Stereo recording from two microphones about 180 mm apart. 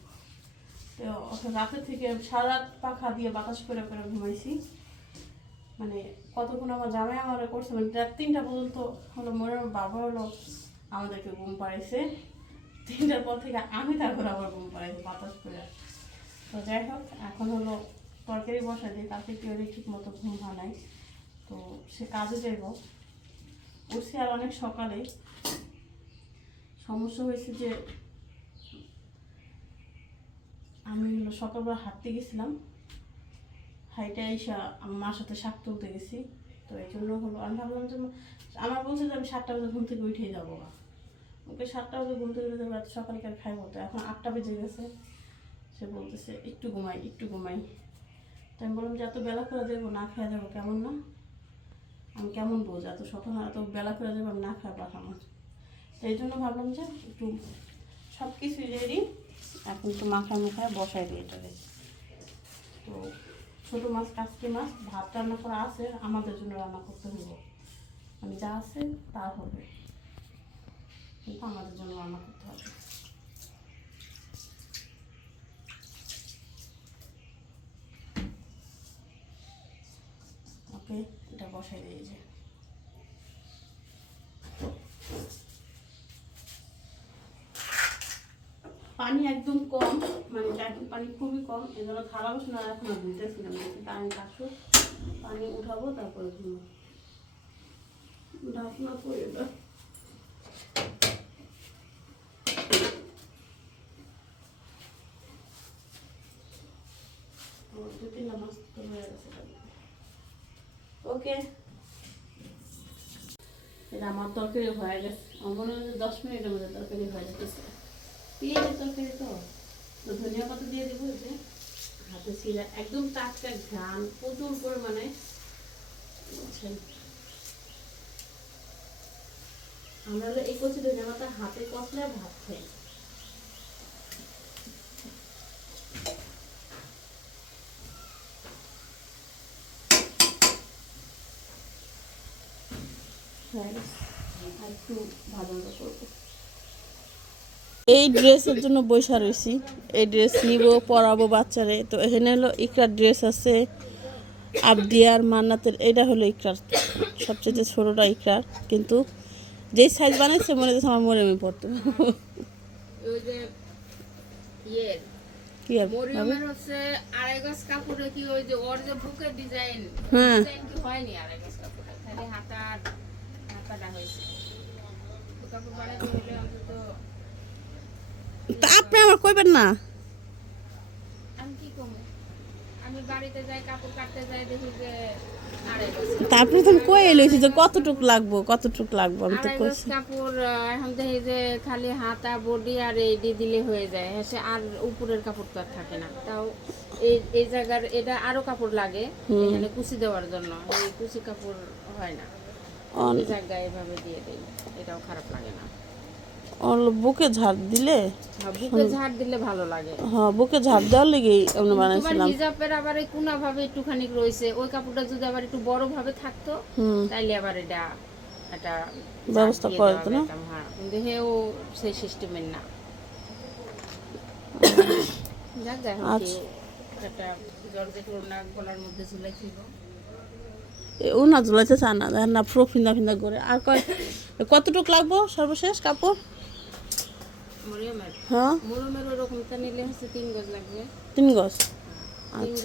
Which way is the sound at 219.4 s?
35° right (ahead or behind).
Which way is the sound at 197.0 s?
10° right (ahead or behind).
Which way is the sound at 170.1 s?
55° right (ahead or behind).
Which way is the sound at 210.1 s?
35° right (ahead or behind).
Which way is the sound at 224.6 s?
10° right (ahead or behind).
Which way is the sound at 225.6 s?
15° right (ahead or behind).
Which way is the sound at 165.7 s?
35° right (ahead or behind).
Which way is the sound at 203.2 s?
20° right (ahead or behind).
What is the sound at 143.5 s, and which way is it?
Speech, 30° right (ahead or behind).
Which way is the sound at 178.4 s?
55° right (ahead or behind).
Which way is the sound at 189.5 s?
40° right (ahead or behind).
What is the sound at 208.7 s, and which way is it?
A woman's voice, 10° right (ahead or behind).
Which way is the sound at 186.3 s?
40° right (ahead or behind).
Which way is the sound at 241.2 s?
25° right (ahead or behind).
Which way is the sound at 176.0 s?
45° right (ahead or behind).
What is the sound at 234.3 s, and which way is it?
Speech, 55° right (ahead or behind).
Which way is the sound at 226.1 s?
30° right (ahead or behind).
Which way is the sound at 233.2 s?
75° right (ahead or behind).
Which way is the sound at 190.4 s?
Centre (ahead or behind).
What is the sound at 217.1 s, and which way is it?
A woman's voice, 10° left (ahead or behind).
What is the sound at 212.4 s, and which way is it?
A woman's voice, 5° left (ahead or behind).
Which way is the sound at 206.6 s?
35° right (ahead or behind).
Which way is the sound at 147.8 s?
35° right (ahead or behind).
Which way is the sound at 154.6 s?
45° right (ahead or behind).